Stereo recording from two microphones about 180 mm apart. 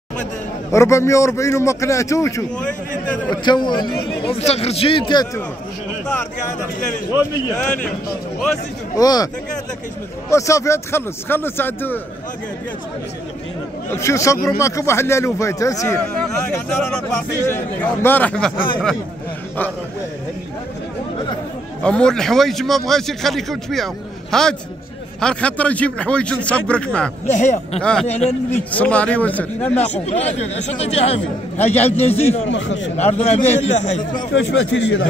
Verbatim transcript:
أربعمية وأربعين وما قنعتوش وانت مسخرجين تاتو وصافي تخلص خلص عند مشيو صبروا معكم وحلالو فايت سير مرحبا امور الحوايج ما بغاش يخليكم تبيعوا هات هاك خاطر نجيب الحوايج نصبرك معاه لحيه على النبي صلى الله عليه وسلم لا معقول اش تعطي حامي هاجي عبد العزيز العرض راه باين واش بعتي لي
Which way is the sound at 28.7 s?
10° left (ahead or behind).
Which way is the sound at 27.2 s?
40° left (ahead or behind).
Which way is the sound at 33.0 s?
35° left (ahead or behind).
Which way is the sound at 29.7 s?
40° left (ahead or behind).